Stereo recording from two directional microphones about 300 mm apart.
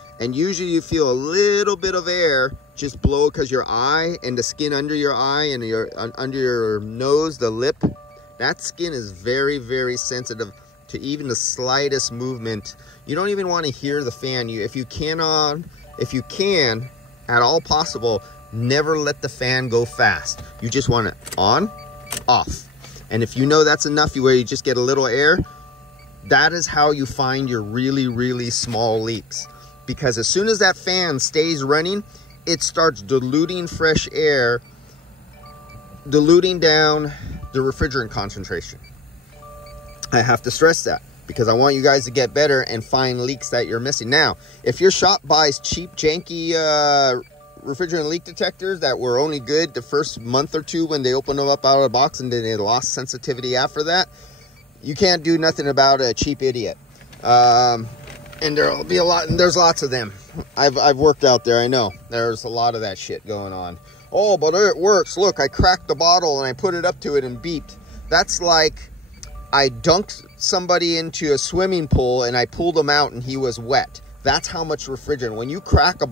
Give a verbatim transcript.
And usually you feel a little bit of air just blow because your eye and the skin under your eye and your under your nose, the lip, that skin is very, very sensitive to even the slightest movement. You don't even want to hear the fan. You, if you cannot, if you can, at all possible, never let the fan go fast. You just want it on, off. And if you know that's enough, where you just get a little air, that is how you find your really, really small leaks. Because as soon as that fan stays running, it starts diluting fresh air, diluting down the refrigerant concentration. I have to stress that because I want you guys to get better and find leaks that you're missing. Now, if your shop buys cheap, janky uh, refrigerant leak detectors that were only good the first month or two when they opened them up out of the box and then they lost sensitivity after that, you can't do nothing about a cheap idiot. Um, and there'll be a lot, and there's lots of them. I've, I've worked out there, I know. There's a lot of that shit going on. Oh, but it works. Look, I cracked the bottle and I put it up to it and beeped. That's like I dunked somebody into a swimming pool and I pulled him out and he was wet. That's how much refrigerant. When you crack a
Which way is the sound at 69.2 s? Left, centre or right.
Centre.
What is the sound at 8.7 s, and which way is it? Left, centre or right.
Speech, left.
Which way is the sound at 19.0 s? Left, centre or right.
Centre.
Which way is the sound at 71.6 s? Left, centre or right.
Centre.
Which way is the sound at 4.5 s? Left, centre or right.
Left.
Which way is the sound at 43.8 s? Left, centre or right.
Centre.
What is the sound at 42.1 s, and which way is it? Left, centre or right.
Speech, centre.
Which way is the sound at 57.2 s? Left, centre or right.
Centre.